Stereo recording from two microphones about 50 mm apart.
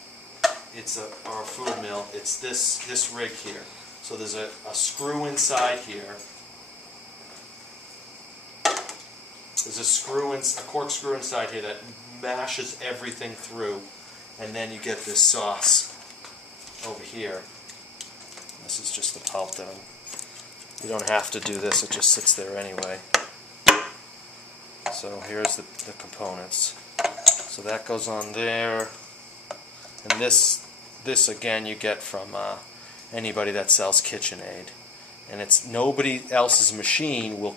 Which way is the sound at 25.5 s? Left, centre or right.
Left.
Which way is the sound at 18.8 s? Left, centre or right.
Centre.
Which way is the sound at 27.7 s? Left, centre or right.
Centre.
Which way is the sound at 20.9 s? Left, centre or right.
Centre.